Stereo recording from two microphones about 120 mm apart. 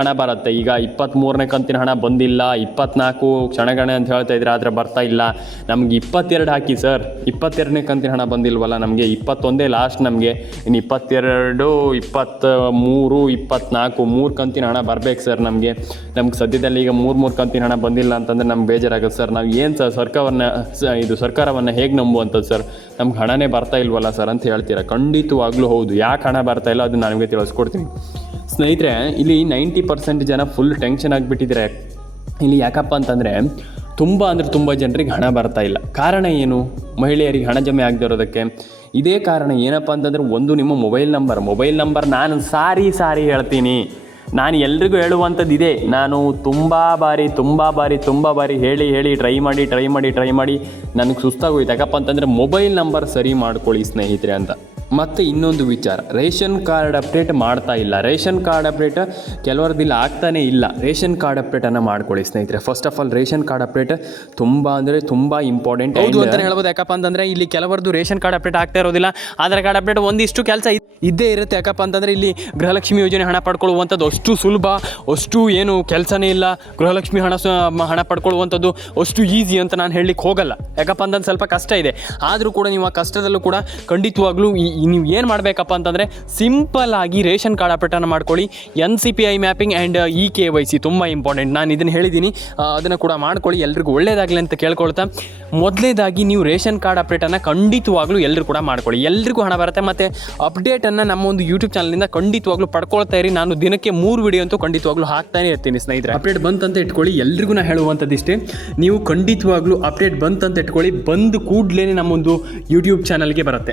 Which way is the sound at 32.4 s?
25° right (ahead or behind).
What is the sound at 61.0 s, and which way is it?
Speech, 30° right (ahead or behind).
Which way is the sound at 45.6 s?
5° right (ahead or behind).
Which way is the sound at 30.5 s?
5° right (ahead or behind).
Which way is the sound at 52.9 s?
25° right (ahead or behind).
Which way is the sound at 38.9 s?
35° right (ahead or behind).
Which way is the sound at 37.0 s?
5° right (ahead or behind).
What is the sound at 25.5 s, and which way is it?
Speech, centre (ahead or behind).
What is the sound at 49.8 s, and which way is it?
A man's voice, 15° left (ahead or behind).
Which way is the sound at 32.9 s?
Centre (ahead or behind).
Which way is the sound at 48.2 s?
20° left (ahead or behind).